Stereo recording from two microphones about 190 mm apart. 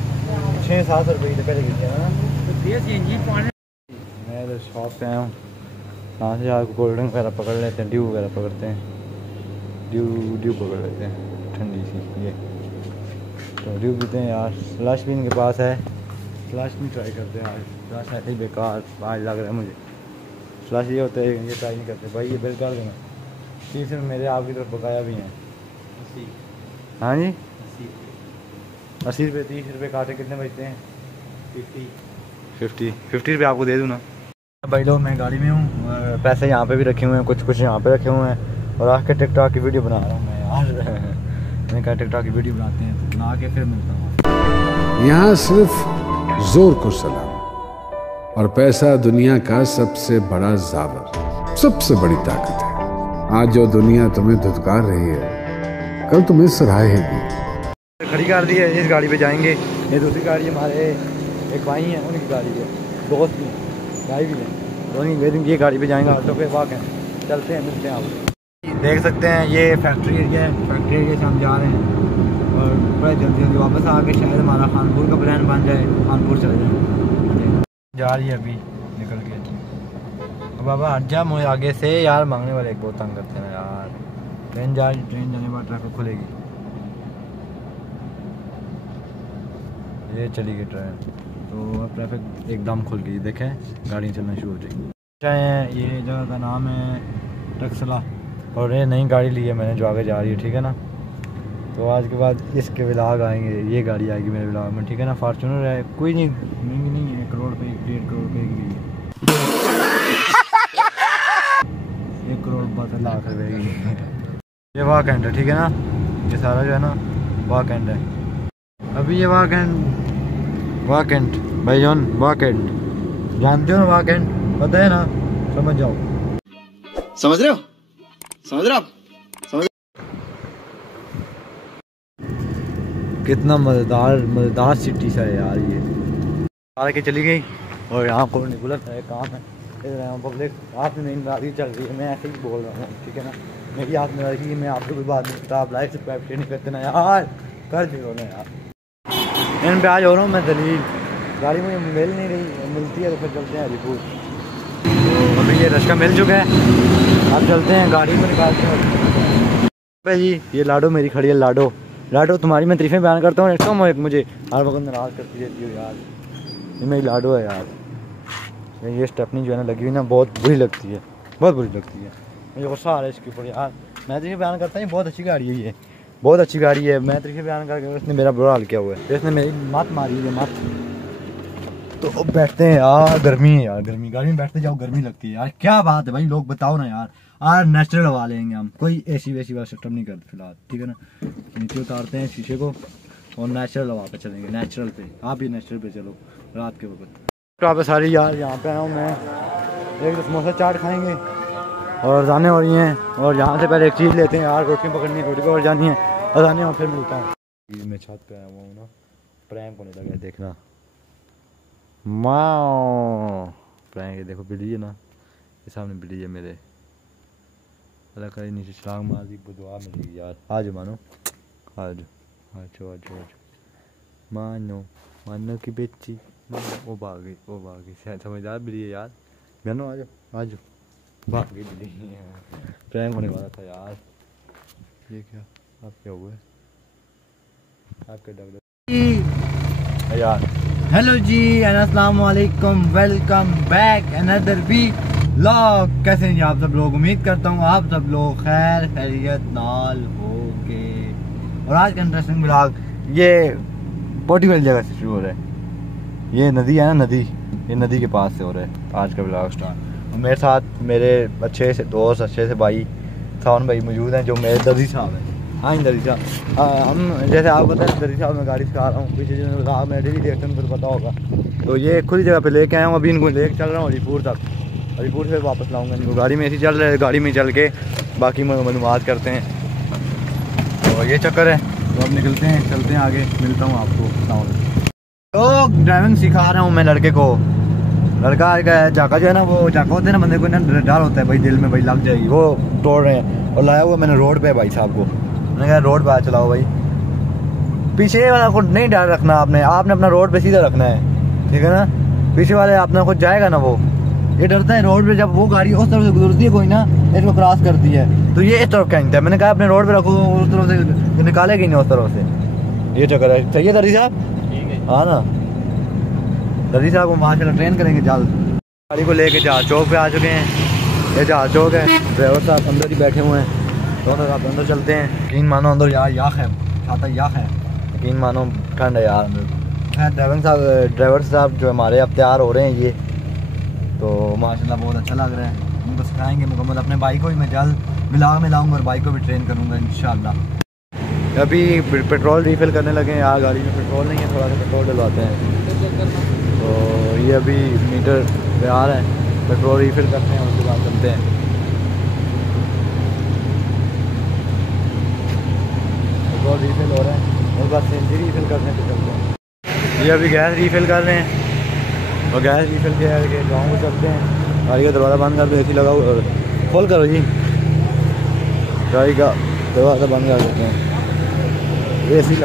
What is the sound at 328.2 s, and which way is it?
Speech, 5° right (ahead or behind).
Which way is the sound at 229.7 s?
20° right (ahead or behind).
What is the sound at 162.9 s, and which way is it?
Speech, 10° right (ahead or behind).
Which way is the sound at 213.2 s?
10° right (ahead or behind).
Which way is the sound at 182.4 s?
15° right (ahead or behind).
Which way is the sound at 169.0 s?
5° right (ahead or behind).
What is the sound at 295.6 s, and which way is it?
Speech, centre (ahead or behind).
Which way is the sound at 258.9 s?
10° right (ahead or behind).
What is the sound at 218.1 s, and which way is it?
Speech, 5° right (ahead or behind).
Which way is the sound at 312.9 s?
35° right (ahead or behind).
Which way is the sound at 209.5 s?
5° left (ahead or behind).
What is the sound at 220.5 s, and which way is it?
Speech, 15° right (ahead or behind).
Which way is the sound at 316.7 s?
10° left (ahead or behind).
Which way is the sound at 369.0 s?
10° right (ahead or behind).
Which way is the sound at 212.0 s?
25° right (ahead or behind).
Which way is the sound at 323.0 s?
30° right (ahead or behind).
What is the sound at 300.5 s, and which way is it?
Speech, 25° right (ahead or behind).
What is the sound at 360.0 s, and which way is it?
Speech, 5° left (ahead or behind).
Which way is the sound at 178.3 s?
Centre (ahead or behind).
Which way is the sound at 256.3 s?
20° right (ahead or behind).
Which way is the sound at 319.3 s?
5° right (ahead or behind).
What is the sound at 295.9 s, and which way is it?
Speech, 20° right (ahead or behind).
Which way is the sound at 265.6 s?
25° left (ahead or behind).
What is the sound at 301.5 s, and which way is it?
Speech, 10° right (ahead or behind).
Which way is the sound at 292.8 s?
35° right (ahead or behind).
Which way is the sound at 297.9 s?
15° right (ahead or behind).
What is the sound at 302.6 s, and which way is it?
Speech, 15° right (ahead or behind).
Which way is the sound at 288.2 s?
10° left (ahead or behind).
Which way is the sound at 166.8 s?
20° right (ahead or behind).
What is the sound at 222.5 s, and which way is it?
Speech, 5° left (ahead or behind).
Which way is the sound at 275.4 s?
40° left (ahead or behind).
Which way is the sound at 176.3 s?
15° right (ahead or behind).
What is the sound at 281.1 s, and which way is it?
Speech, 5° left (ahead or behind).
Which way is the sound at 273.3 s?
10° left (ahead or behind).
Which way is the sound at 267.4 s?
15° left (ahead or behind).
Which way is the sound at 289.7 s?
5° left (ahead or behind).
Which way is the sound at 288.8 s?
15° right (ahead or behind).